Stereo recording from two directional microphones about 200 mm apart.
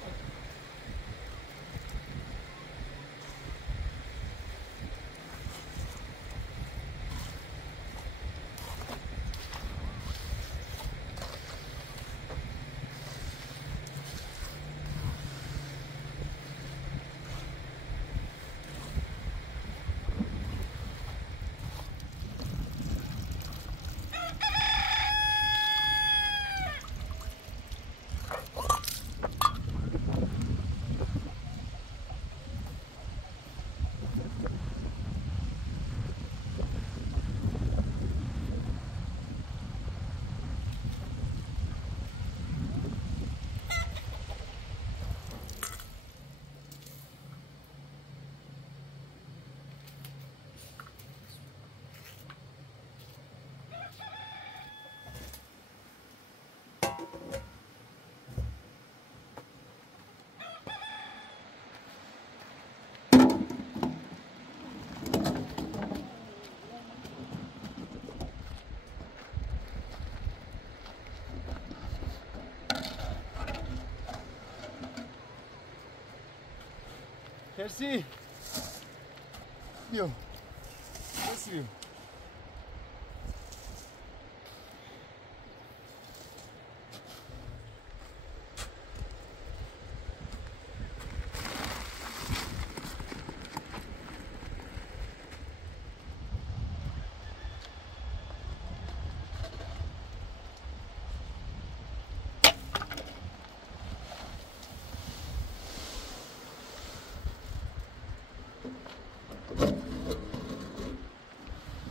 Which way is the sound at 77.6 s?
5° left (ahead or behind).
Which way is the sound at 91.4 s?
5° right (ahead or behind).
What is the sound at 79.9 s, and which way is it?
Speech, 20° right (ahead or behind).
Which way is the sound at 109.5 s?
5° left (ahead or behind).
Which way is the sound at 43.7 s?
60° right (ahead or behind).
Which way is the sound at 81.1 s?
40° right (ahead or behind).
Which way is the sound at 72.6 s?
Centre (ahead or behind).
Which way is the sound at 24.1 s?
50° right (ahead or behind).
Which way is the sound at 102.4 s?
10° left (ahead or behind).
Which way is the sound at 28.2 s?
10° left (ahead or behind).